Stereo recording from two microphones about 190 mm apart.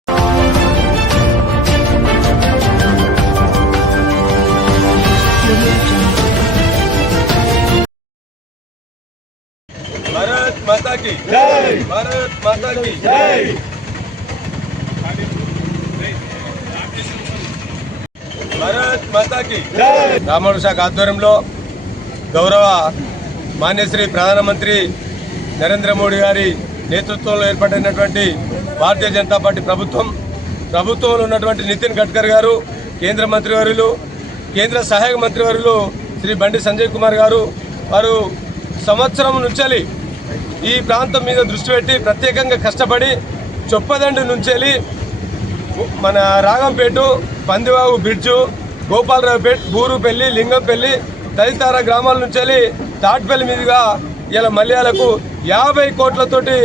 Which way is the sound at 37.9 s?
Centre (ahead or behind).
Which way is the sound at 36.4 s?
Centre (ahead or behind).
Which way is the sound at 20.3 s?
Centre (ahead or behind).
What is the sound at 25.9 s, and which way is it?
Speech, centre (ahead or behind).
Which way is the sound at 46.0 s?
5° left (ahead or behind).